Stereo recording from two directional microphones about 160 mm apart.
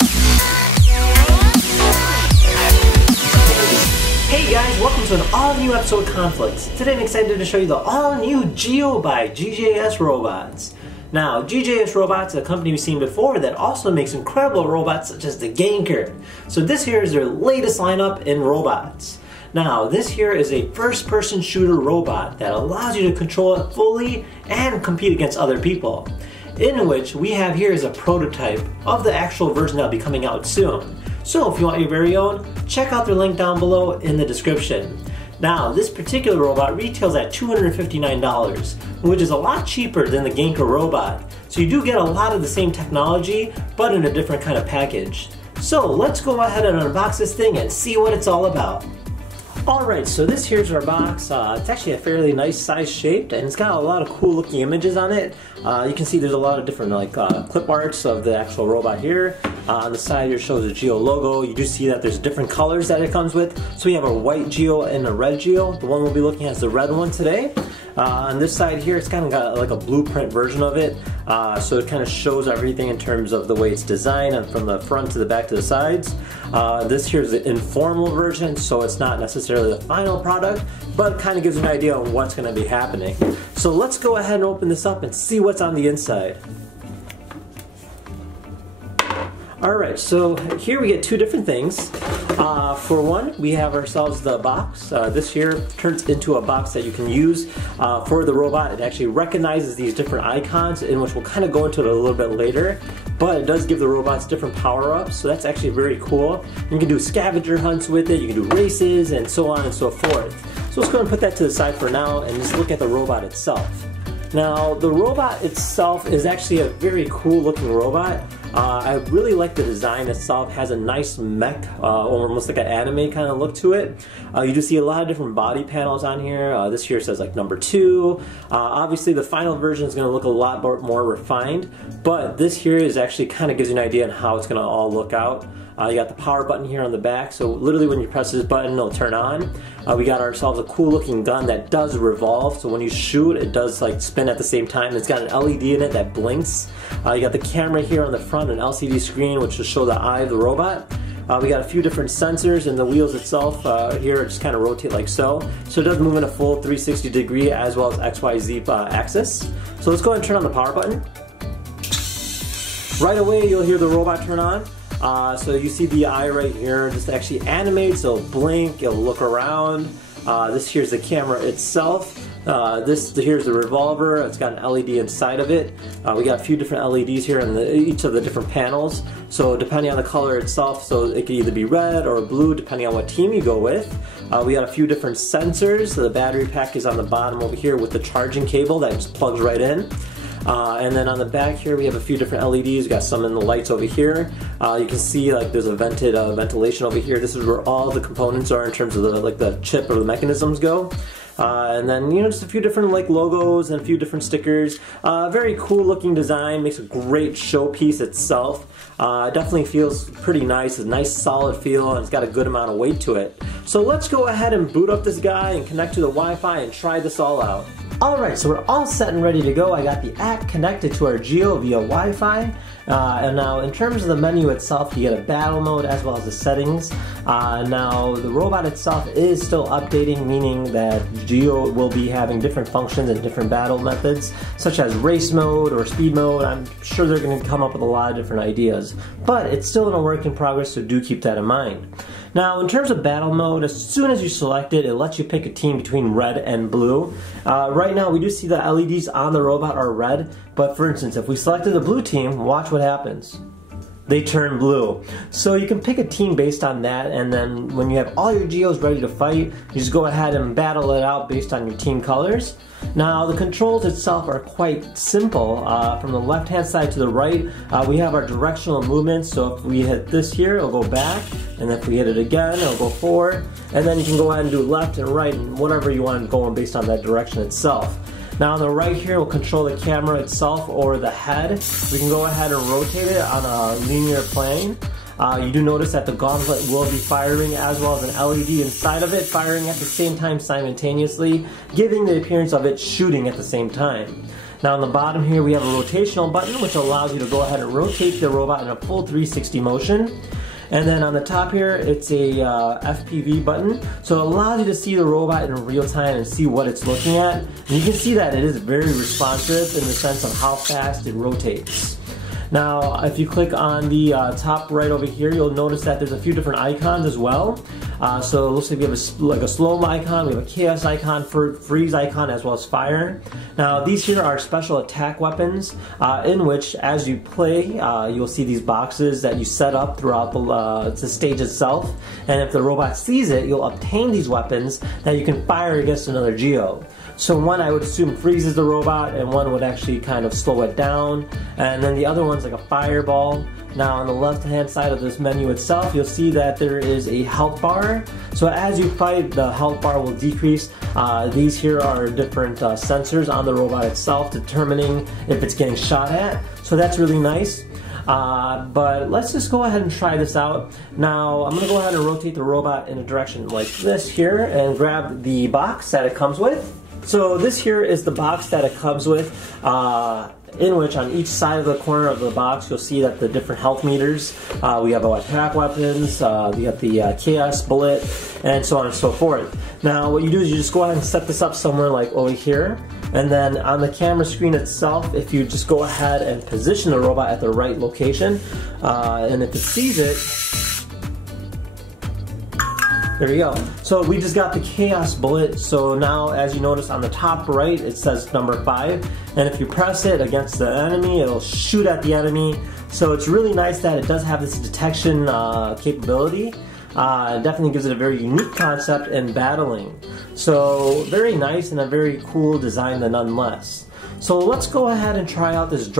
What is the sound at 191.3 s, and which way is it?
Speech, 30° right (ahead or behind).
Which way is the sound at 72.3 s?
40° right (ahead or behind).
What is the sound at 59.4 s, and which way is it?
Speech, centre (ahead or behind).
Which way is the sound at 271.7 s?
30° right (ahead or behind).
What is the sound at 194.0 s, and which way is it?
Speech, 35° right (ahead or behind).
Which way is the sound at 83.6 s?
35° right (ahead or behind).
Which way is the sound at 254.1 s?
25° right (ahead or behind).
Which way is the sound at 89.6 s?
40° right (ahead or behind).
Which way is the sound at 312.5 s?
30° right (ahead or behind).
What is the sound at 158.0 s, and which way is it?
Speech, 35° right (ahead or behind).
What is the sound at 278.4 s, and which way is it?
Speech, 30° right (ahead or behind).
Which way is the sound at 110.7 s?
35° right (ahead or behind).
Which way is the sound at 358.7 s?
30° right (ahead or behind).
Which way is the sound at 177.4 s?
30° right (ahead or behind).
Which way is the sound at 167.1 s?
40° right (ahead or behind).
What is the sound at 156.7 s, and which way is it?
Speech, 40° right (ahead or behind).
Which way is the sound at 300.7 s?
30° right (ahead or behind).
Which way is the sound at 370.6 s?
20° right (ahead or behind).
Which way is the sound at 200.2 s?
30° right (ahead or behind).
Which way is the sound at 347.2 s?
25° right (ahead or behind).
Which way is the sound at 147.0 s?
40° right (ahead or behind).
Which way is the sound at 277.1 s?
Centre (ahead or behind).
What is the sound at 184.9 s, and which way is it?
Speech, 30° right (ahead or behind).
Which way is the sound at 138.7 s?
35° right (ahead or behind).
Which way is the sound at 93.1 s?
35° right (ahead or behind).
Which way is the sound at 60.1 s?
35° right (ahead or behind).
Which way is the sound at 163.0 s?
45° right (ahead or behind).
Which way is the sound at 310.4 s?
40° right (ahead or behind).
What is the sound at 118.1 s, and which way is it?
Speech, 30° right (ahead or behind).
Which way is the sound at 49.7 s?
30° right (ahead or behind).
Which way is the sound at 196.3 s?
30° right (ahead or behind).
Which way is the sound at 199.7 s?
40° right (ahead or behind).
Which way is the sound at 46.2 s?
Centre (ahead or behind).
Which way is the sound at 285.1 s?
30° right (ahead or behind).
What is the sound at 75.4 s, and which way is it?
Speech, 30° right (ahead or behind).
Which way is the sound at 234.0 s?
25° right (ahead or behind).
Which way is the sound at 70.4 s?
40° right (ahead or behind).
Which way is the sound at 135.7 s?
40° right (ahead or behind).